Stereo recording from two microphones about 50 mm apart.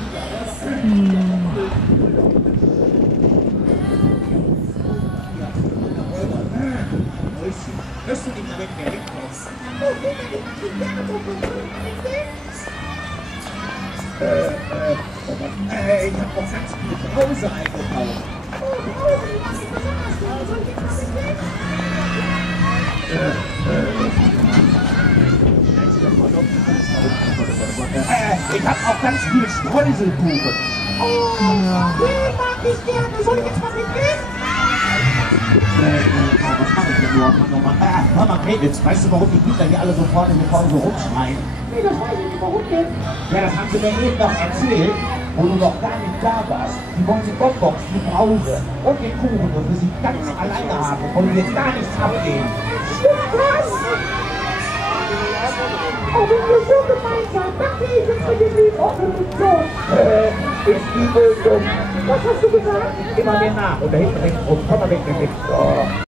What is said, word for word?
Äh, äh, oh Mann, äh, ich hab auch ganz viel Brause eingekauft. Oh, oh, was ist das anders? Soll ich mal mitnehmen? Äh, äh, ich hab auch ganz viel Streuselkuchen. Oh, ja. Den mag ich gerne. Soll ich jetzt mal mitnehmen? Äh, was mache ich denn überhaupt nochmal? Ah, Mama Kreditz, weißt du, warum die Kinder hier alle so vorne mit vorne so rumschreien? Nee, das weiß ich nicht, warum denn? Ja, das haben sie mir eben noch erzählt, wo du noch gar nicht da warst. Die wollen die Bonbons, die Brause und den Kuchen nur für sie ganz alleine haben und wollen jetzt gar nichts abgeben. Stimmt das? Oh, wenn wir so gemein seid, dann gehe ich jetzt mit dem lieben Onkel mit so. Äh, ist die Bildung. Was hast du gesagt? Immer mehr nach und da hinten rechts rum. Komm mal weg, weg, weg. Oh.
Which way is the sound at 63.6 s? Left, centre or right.
Centre.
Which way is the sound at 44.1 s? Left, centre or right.
Right.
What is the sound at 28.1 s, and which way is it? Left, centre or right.
Speech, centre.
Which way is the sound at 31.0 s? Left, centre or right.
Centre.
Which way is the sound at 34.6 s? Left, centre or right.
Centre.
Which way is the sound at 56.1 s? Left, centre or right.
Right.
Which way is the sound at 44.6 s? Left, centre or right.
Right.